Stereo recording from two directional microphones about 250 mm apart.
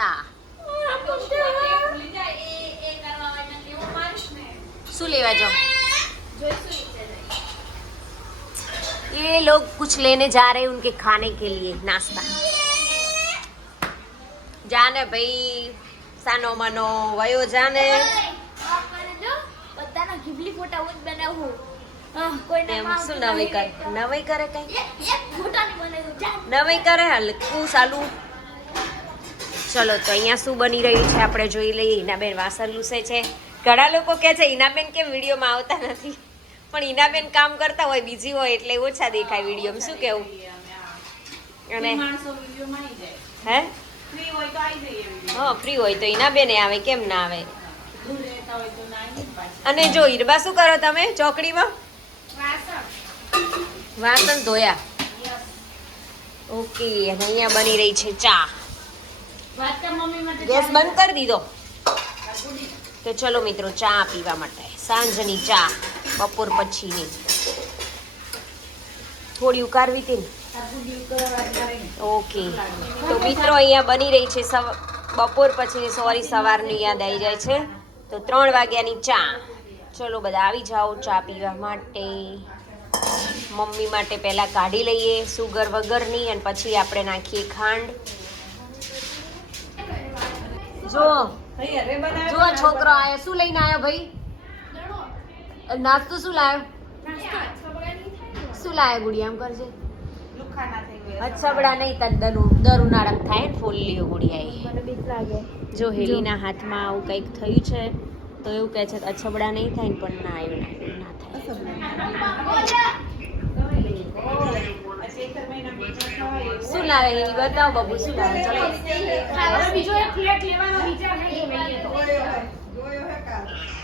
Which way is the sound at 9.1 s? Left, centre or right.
Centre.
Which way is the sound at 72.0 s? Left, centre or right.
Centre.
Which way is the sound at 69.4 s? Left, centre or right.
Centre.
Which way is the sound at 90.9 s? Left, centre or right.
Centre.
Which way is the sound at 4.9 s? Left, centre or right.
Centre.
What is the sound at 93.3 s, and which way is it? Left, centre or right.
Speech, centre.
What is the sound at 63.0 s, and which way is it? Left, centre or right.
A woman's voice, centre.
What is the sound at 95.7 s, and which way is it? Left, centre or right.
Speech, centre.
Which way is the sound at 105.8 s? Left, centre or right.
Centre.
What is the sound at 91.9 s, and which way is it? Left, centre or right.
Speech, centre.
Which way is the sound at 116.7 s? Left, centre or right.
Centre.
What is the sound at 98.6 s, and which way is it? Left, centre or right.
Speech, centre.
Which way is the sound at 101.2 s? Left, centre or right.
Centre.